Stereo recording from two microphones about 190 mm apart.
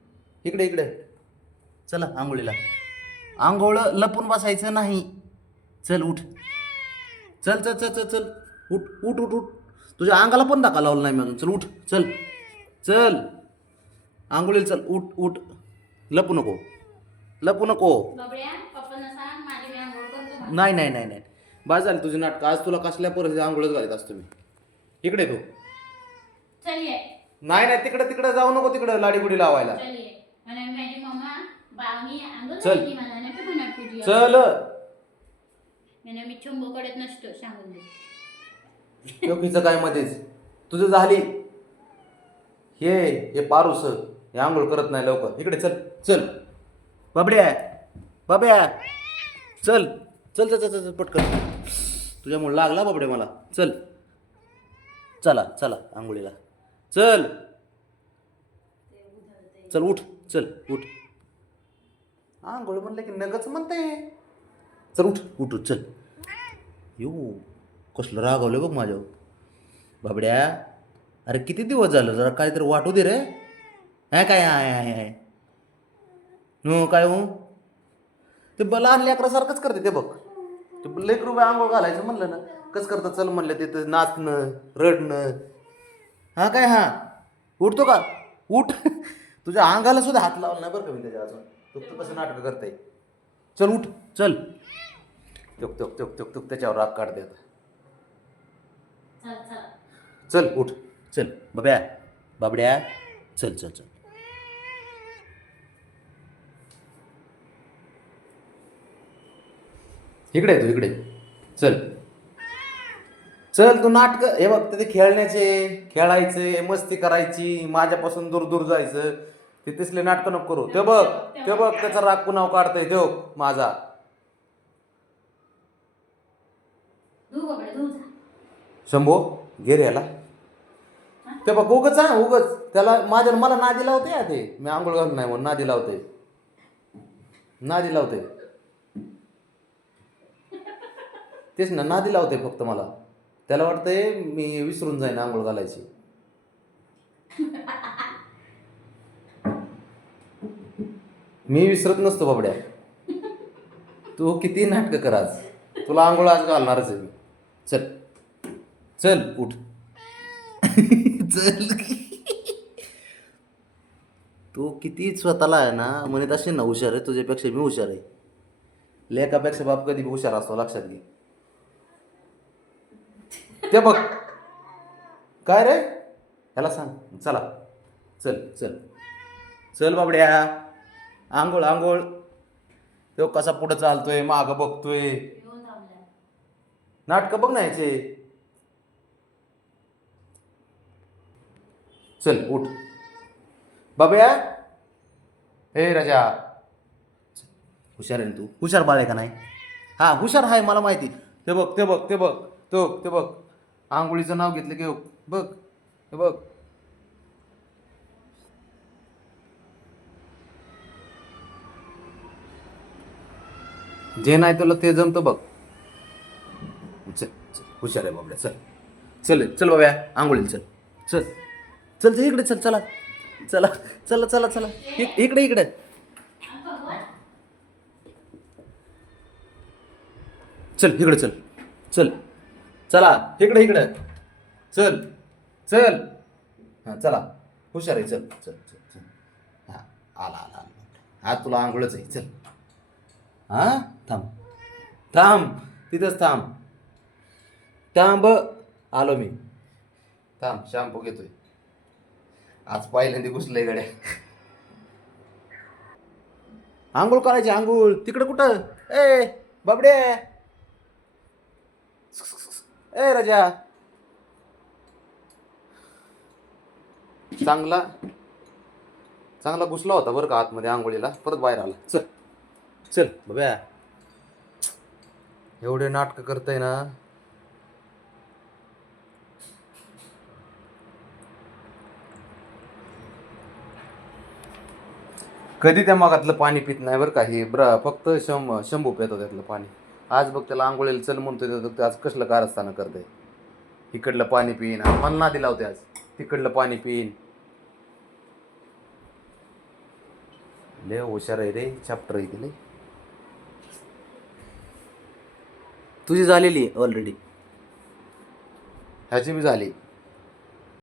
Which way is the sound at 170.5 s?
25° right (ahead or behind).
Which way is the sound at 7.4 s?
25° right (ahead or behind).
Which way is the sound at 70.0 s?
30° right (ahead or behind).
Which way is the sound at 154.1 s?
10° right (ahead or behind).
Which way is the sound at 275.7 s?
10° right (ahead or behind).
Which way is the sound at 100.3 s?
15° right (ahead or behind).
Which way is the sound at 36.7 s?
35° right (ahead or behind).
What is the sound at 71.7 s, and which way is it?
Speech, 30° right (ahead or behind).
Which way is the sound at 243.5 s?
25° right (ahead or behind).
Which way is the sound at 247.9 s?
25° right (ahead or behind).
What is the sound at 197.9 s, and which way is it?
A man's voice, 15° right (ahead or behind).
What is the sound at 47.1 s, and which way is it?
Speech, 20° right (ahead or behind).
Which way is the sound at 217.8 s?
15° right (ahead or behind).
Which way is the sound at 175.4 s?
35° right (ahead or behind).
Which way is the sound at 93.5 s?
15° right (ahead or behind).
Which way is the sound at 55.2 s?
25° right (ahead or behind).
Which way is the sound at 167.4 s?
25° right (ahead or behind).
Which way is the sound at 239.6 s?
15° right (ahead or behind).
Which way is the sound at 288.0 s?
30° right (ahead or behind).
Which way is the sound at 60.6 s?
10° right (ahead or behind).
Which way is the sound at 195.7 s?
10° right (ahead or behind).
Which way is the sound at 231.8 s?
30° right (ahead or behind).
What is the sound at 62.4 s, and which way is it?
Speech, 15° right (ahead or behind).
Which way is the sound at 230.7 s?
20° right (ahead or behind).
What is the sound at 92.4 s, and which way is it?
A man's voice, 10° left (ahead or behind).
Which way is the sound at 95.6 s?
15° right (ahead or behind).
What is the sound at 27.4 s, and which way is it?
A man's voice, 45° right (ahead or behind).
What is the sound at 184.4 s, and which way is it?
Speech, 30° right (ahead or behind).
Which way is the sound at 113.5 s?
20° right (ahead or behind).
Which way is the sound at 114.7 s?
35° right (ahead or behind).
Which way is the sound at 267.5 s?
5° right (ahead or behind).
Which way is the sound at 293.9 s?
15° right (ahead or behind).